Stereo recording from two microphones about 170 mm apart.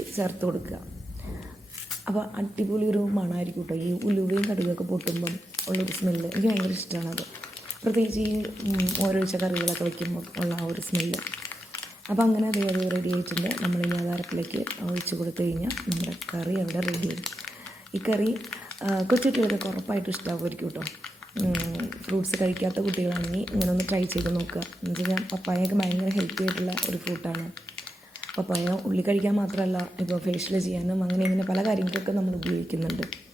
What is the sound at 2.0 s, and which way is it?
Speech, 5° right (ahead or behind).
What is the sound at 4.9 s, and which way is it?
Speech, centre (ahead or behind).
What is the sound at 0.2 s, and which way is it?
Speech, 10° right (ahead or behind).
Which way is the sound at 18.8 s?
Centre (ahead or behind).